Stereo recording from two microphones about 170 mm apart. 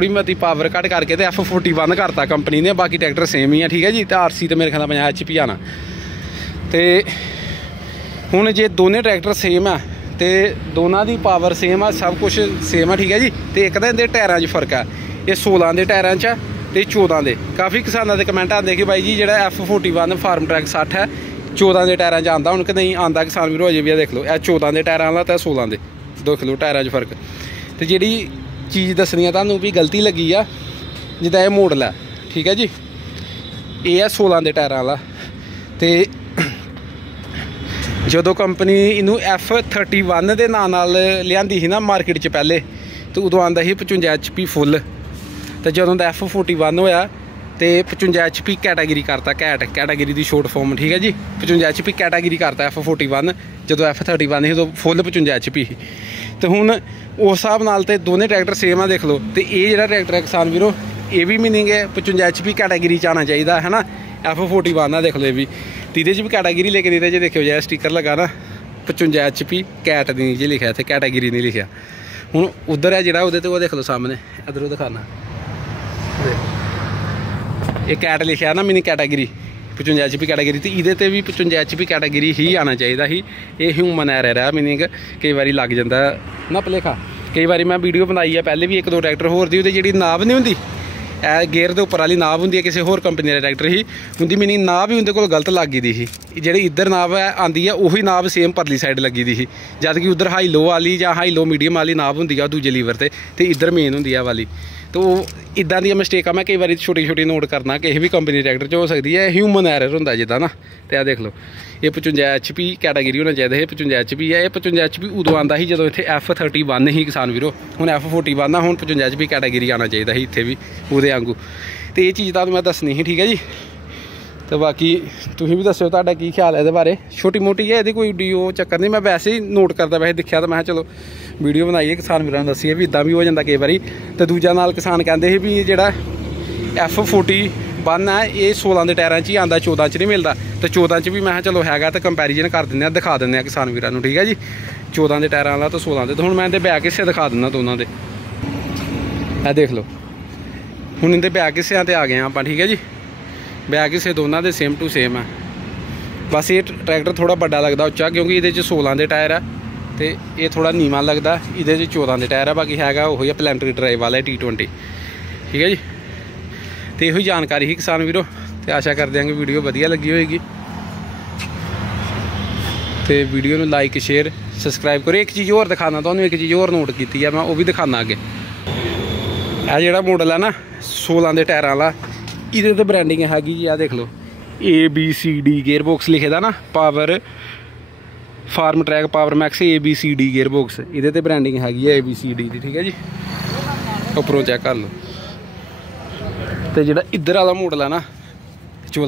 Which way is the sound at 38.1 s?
20° left (ahead or behind).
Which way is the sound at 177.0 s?
20° left (ahead or behind).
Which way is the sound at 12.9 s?
25° left (ahead or behind).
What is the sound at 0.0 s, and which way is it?
Speech, 10° left (ahead or behind).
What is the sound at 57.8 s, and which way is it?
Speech, 10° left (ahead or behind).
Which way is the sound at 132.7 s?
15° left (ahead or behind).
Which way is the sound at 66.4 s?
10° left (ahead or behind).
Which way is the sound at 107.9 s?
30° left (ahead or behind).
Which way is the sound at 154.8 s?
10° left (ahead or behind).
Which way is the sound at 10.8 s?
35° right (ahead or behind).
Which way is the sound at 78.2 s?
10° left (ahead or behind).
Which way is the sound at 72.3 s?
35° left (ahead or behind).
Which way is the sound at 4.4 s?
30° left (ahead or behind).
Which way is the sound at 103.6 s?
Centre (ahead or behind).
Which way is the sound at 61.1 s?
15° left (ahead or behind).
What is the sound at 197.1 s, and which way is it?
Speech, 10° left (ahead or behind).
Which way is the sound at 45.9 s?
15° left (ahead or behind).